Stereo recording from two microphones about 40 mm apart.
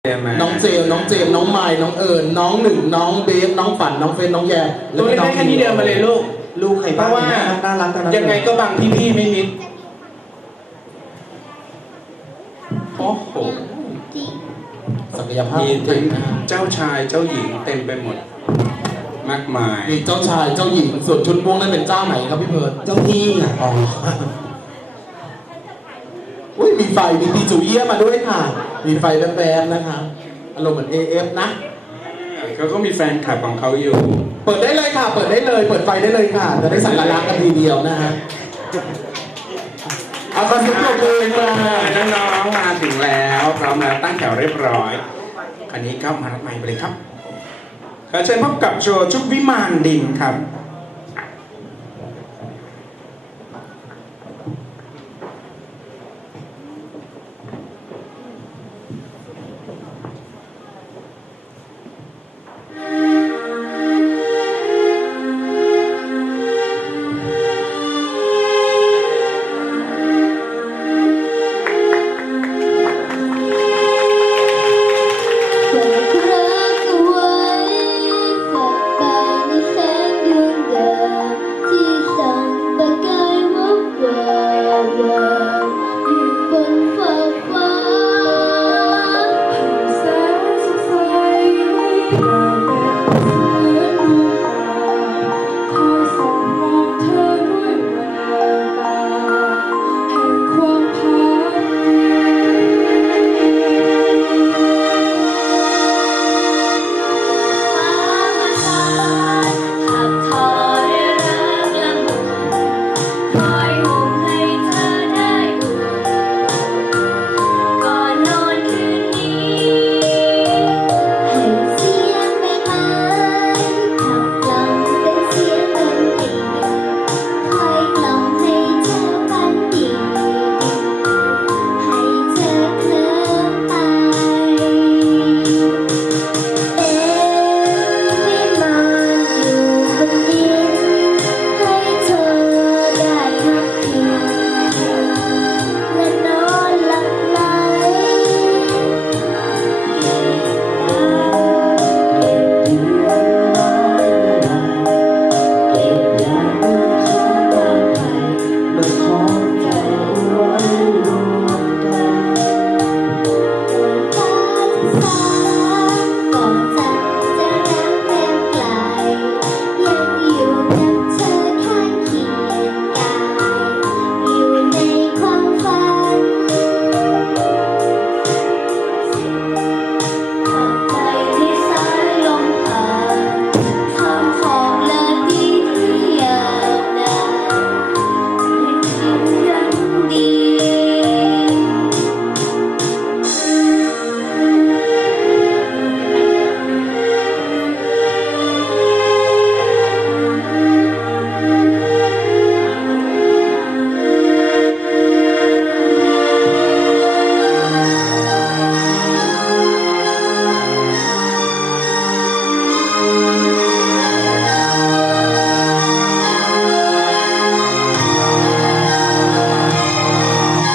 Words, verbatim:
น้องเจมน้องเจมน้องไมล์น้องเอิญน้องหนึ่งน้องเบฟน้องฝันน้องเฟนน้องแย่ตัวเล็กๆแค่นี้เดินมาเลยลูกลูกใครบ้างว่าน่ารักยังไงก็บางพี่ๆไม่มิดโอ้โหศักยภาพมีทั้งเจ้าชายเจ้าหญิงเต็มไปหมดมากมายมีเจ้าชายเจ้าหญิงส่วนชุดม่วงนั่นเป็นเจ้าไหนครับพี่เพิร์ดเจ้าที่อ่ะอ๋ออุ้ยมีไฟมีปีจูเอี้ยมาด้วยค่ะมีไฟแวบๆนะคะอารมณ์เหมือน เอ เอฟ นะเขาก็มีแฟนคลับของเขาอยู่เปิดได้เลยค่ะเปิดได้เลยเปิดไฟได้เลยค่ะจะได้สักการะกันทีเดียวนะฮะเอาคอนเสิร์ตเลยมาน้องๆมาถึงแล้วพร้อมแล้วตั้งแถวเรียบร้อยอันนี้เข้ามารับไมค์ไปเลยครับขอเชิญพบกับโชว์ชุดวิมานดินครับ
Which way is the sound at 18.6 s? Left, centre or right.
Left.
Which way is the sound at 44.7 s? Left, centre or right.
Left.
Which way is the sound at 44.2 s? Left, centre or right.
Left.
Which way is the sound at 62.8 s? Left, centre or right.
Left.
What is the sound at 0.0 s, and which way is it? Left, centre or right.
A man's voice, left.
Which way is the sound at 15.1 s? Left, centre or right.
Left.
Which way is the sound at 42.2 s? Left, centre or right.
Left.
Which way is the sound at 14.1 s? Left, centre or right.
Left.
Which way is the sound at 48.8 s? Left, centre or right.
Left.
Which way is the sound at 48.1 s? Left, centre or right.
Left.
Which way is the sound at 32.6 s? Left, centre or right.
Left.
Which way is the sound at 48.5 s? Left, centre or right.
Left.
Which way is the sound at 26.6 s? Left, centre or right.
Left.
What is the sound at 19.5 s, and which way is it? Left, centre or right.
A man's voice, left.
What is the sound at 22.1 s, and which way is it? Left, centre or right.
A man's voice, left.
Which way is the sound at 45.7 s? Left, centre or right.
Left.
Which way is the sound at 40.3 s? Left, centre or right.
Left.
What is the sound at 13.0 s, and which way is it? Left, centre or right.
Speech, left.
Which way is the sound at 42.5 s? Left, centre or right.
Left.